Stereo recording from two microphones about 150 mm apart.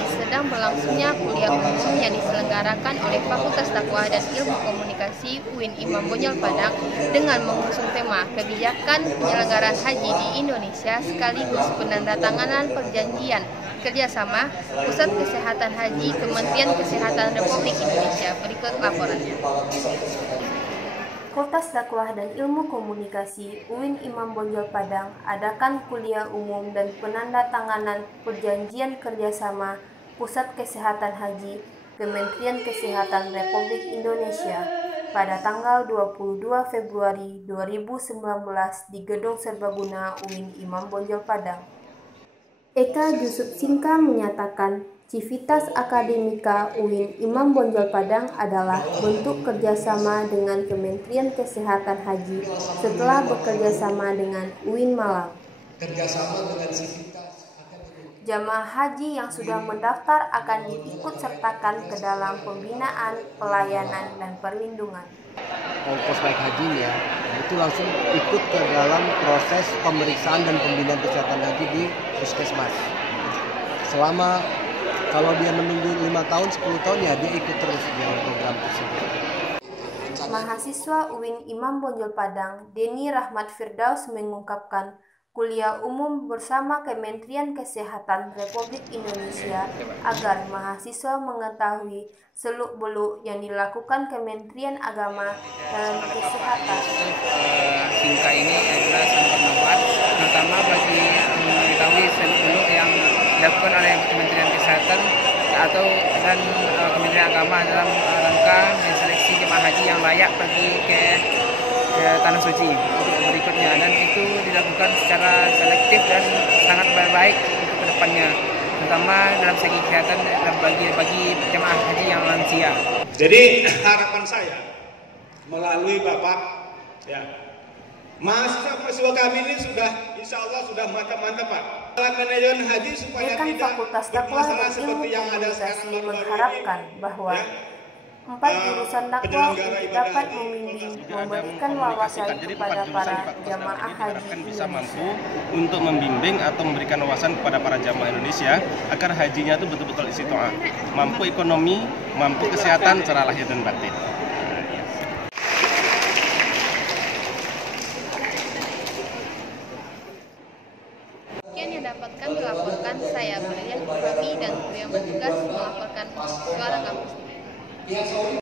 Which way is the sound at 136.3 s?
Centre (ahead or behind).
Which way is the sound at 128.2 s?
75° right (ahead or behind).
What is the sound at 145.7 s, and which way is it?
A woman's voice, centre (ahead or behind).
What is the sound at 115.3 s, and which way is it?
A man's voice, 10° right (ahead or behind).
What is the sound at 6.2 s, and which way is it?
Speech, centre (ahead or behind).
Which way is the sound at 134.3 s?
75° right (ahead or behind).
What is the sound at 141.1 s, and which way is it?
A woman's voice, centre (ahead or behind).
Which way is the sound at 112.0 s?
15° right (ahead or behind).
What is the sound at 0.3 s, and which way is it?
Speech, centre (ahead or behind).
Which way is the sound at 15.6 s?
Centre (ahead or behind).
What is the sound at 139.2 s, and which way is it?
A man's voice, 75° right (ahead or behind).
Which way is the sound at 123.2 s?
75° right (ahead or behind).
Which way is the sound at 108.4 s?
10° right (ahead or behind).